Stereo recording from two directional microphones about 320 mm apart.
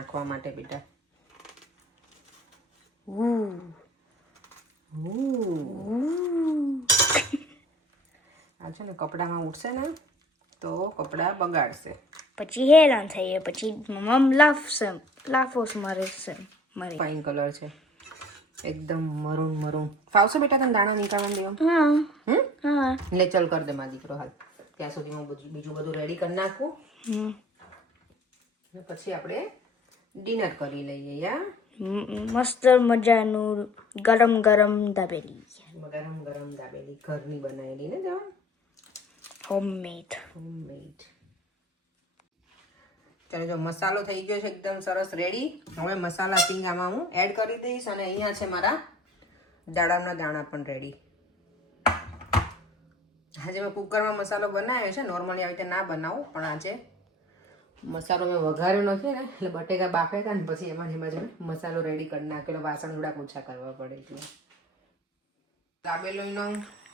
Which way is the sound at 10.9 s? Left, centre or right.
Right.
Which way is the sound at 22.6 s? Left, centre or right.
Centre.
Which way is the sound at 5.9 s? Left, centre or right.
Centre.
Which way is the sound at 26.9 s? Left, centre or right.
Centre.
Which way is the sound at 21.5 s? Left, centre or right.
Centre.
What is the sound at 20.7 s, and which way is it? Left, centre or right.
Speech, centre.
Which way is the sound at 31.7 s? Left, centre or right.
Centre.